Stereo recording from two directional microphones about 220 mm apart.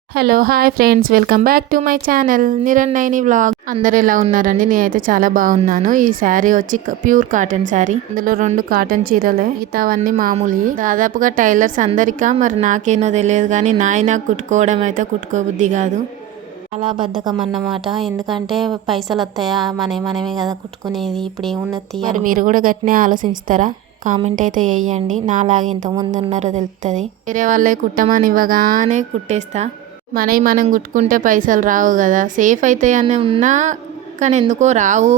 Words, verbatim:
Hello hi friends, welcome back to my channel Niranjani vlog. అందరు ఎలా ఉన్నారండి? నేనైతే చాలా బాగున్నాను. ఈ శారీ వచ్చి ప్యూర్ కాటన్ శారీ. అందులో రెండు కాటన్ చీరలే, మిగతావన్నీ మామూలు. దాదాపుగా టైలర్స్ అందరికా మరి నాకేనో తెలియదు కానీ నాయన కుట్టుకోవడం అయితే కుట్టుకోబుద్ధి కాదు. చాలా బద్ధకం అన్నమాట. ఎందుకంటే పైసలు వస్తాయా, మనే మనమే కదా కుట్టుకునేది, ఇప్పుడు ఏమున్నది. మరి మీరు కూడా గట్టినే ఆలోచిస్తారా? కామెంట్ అయితే వేయండి. నాలాగా ఇంతకుముందు ఉన్నారో తెలుస్తుంది. వేరే వాళ్ళే కుట్టమని ఇవ్వగానే కుట్టేస్తా. మనవి మనం కుట్టుకుంటే పైసలు రావు కదా, సేఫ్ అవుతాయి అని ఉన్నా కానీ ఎందుకో రావు.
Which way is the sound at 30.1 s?
40° right (ahead or behind).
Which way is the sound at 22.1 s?
40° right (ahead or behind).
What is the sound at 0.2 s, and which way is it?
A woman's voice, 40° right (ahead or behind).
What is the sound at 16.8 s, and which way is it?
Speech, 20° right (ahead or behind).